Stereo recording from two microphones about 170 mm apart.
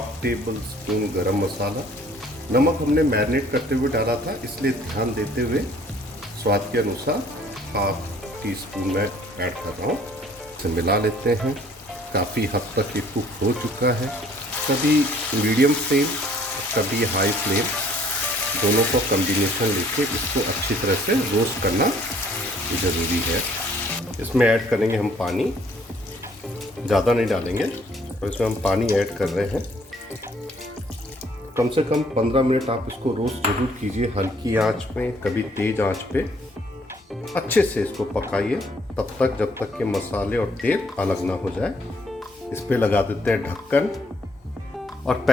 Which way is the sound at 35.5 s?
15° left (ahead or behind).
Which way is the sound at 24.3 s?
5° right (ahead or behind).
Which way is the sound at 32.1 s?
35° right (ahead or behind).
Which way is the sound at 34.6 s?
Centre (ahead or behind).